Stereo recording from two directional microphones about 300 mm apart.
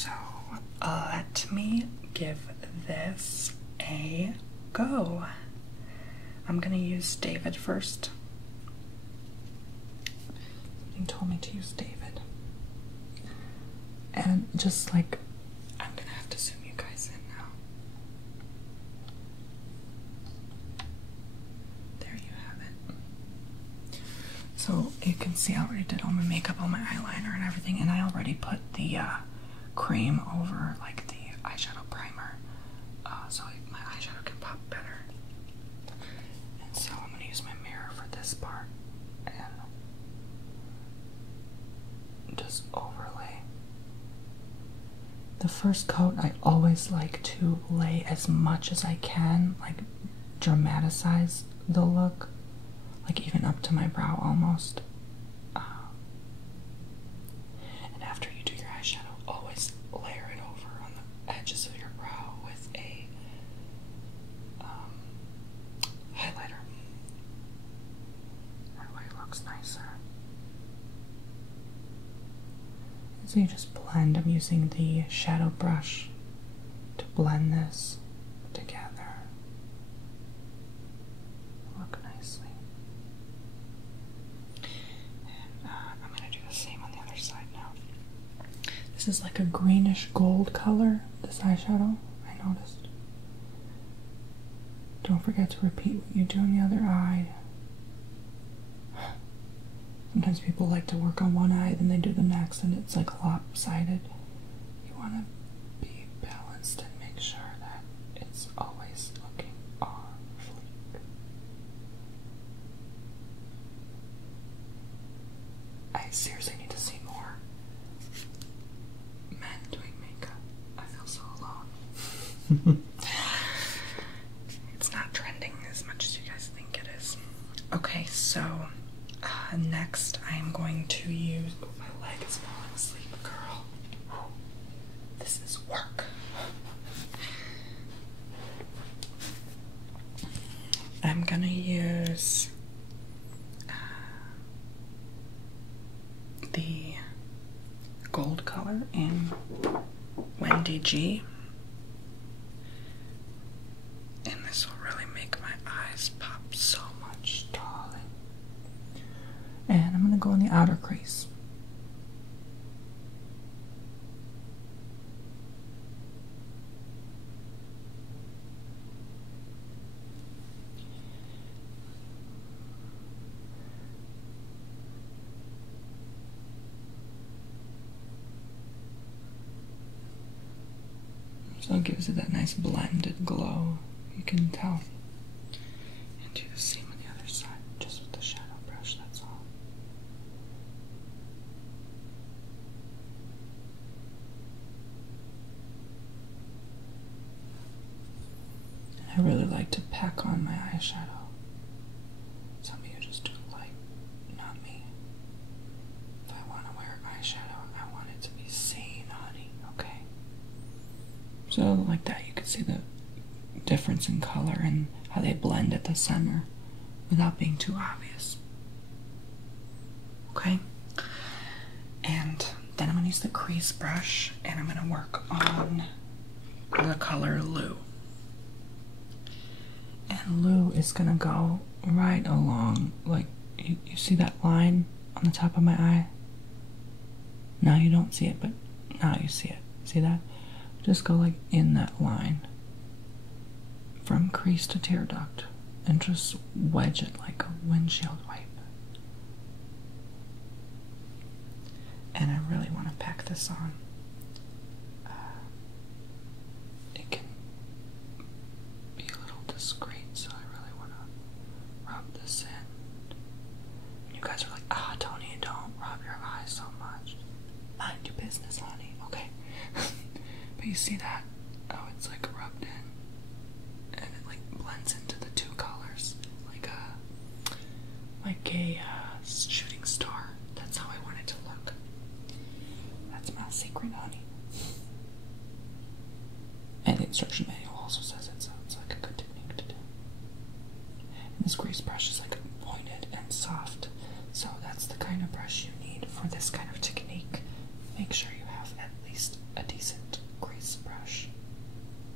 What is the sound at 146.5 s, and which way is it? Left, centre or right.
Whispering, centre.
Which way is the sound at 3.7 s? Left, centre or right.
Centre.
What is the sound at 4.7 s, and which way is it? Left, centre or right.
Speech, centre.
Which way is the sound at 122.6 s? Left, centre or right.
Centre.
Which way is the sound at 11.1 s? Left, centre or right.
Centre.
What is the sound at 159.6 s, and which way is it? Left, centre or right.
Whispering, centre.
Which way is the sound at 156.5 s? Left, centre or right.
Centre.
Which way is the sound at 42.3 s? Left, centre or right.
Centre.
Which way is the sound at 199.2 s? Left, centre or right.
Right.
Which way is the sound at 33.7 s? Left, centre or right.
Centre.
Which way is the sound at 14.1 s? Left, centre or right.
Centre.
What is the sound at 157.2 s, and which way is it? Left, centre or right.
Whispering, centre.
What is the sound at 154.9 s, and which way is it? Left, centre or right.
Whispering, right.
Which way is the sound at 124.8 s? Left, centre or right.
Centre.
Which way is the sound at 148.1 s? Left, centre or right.
Centre.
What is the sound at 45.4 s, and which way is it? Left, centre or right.
Speech, centre.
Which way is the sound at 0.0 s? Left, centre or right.
Centre.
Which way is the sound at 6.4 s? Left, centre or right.
Centre.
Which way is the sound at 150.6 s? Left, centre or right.
Centre.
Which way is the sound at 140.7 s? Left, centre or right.
Centre.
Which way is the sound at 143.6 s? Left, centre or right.
Centre.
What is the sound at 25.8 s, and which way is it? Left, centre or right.
Speech, centre.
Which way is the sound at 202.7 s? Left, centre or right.
Right.